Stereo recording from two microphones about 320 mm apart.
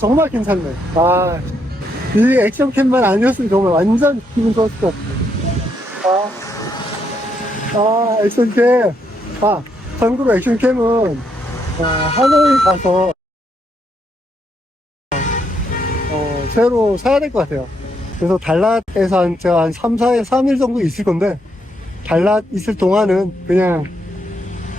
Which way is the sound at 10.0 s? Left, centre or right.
Centre.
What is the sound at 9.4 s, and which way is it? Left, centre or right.
Speech, centre.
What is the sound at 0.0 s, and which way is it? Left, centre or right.
Speech, centre.